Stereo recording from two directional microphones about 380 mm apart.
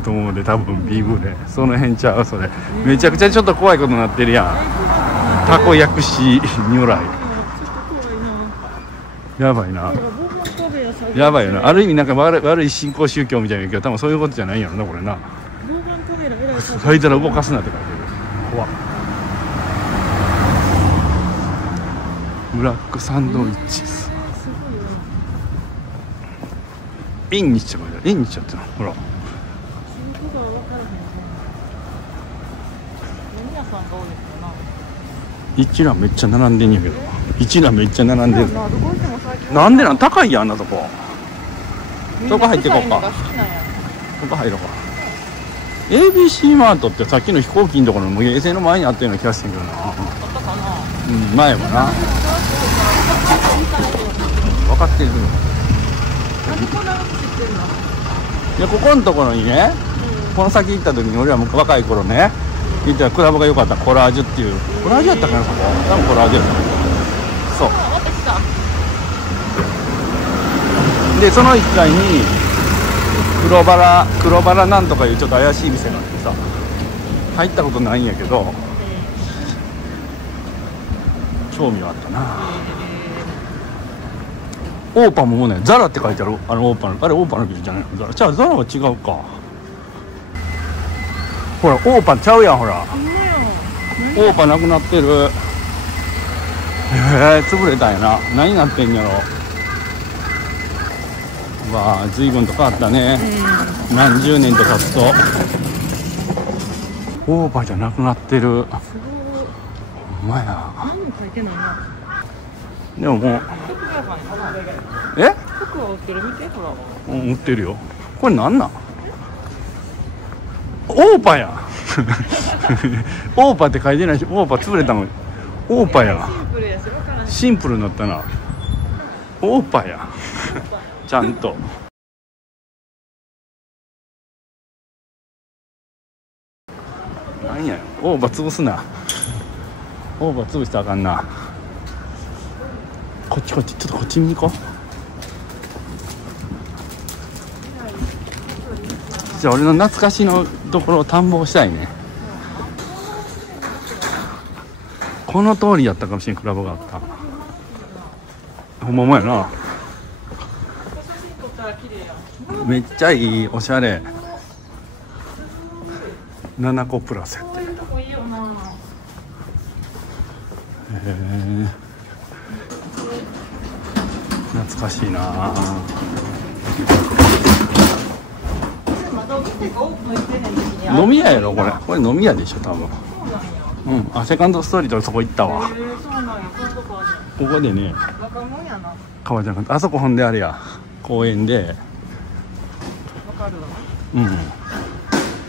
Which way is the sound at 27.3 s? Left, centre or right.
Centre.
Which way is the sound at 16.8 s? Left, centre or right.
Centre.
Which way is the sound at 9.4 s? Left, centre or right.
Centre.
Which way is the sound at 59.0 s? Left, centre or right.
Centre.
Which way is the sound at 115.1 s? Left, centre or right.
Centre.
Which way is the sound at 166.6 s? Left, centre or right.
Centre.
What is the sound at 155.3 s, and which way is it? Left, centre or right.
Speech, centre.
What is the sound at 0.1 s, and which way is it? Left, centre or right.
Speech, centre.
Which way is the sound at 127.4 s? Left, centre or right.
Centre.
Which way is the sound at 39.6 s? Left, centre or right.
Centre.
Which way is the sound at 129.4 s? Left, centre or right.
Centre.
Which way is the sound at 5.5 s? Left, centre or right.
Centre.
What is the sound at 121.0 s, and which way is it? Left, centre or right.
Speech, centre.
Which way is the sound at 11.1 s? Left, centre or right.
Centre.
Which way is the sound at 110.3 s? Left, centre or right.
Centre.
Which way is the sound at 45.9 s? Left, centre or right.
Centre.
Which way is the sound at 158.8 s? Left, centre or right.
Centre.